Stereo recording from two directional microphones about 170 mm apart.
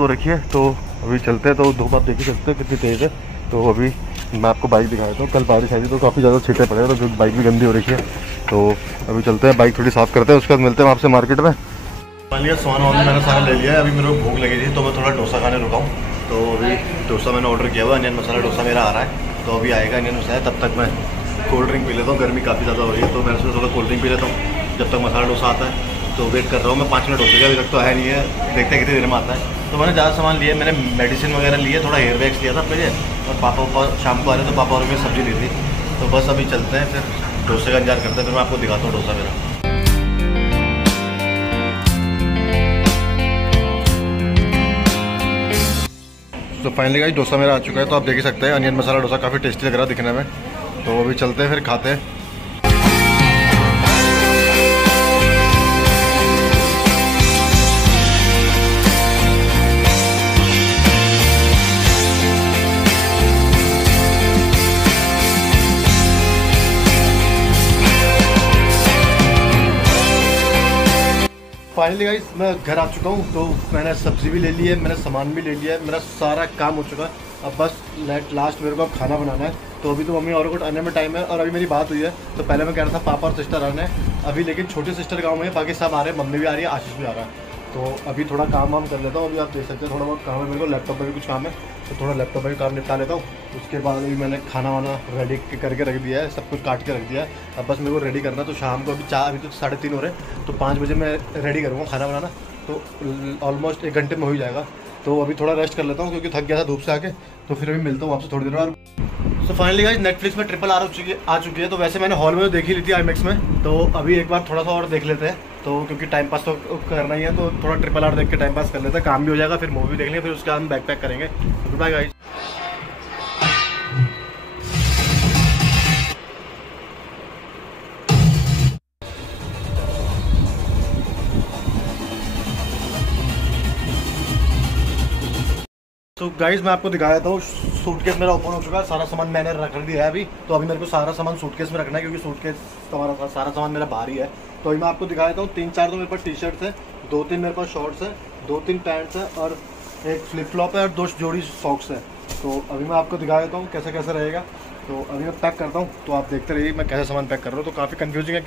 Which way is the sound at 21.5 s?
5° right (ahead or behind).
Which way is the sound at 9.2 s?
Centre (ahead or behind).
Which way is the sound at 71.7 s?
5° left (ahead or behind).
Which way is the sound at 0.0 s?
10° right (ahead or behind).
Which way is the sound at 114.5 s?
5° right (ahead or behind).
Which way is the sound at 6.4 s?
30° right (ahead or behind).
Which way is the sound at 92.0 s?
Centre (ahead or behind).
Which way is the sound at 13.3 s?
5° left (ahead or behind).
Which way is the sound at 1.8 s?
45° right (ahead or behind).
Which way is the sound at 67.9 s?
Centre (ahead or behind).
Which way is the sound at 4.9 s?
45° right (ahead or behind).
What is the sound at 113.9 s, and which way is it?
Speech, 10° left (ahead or behind).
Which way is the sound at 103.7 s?
Centre (ahead or behind).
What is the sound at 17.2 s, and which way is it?
Speech, centre (ahead or behind).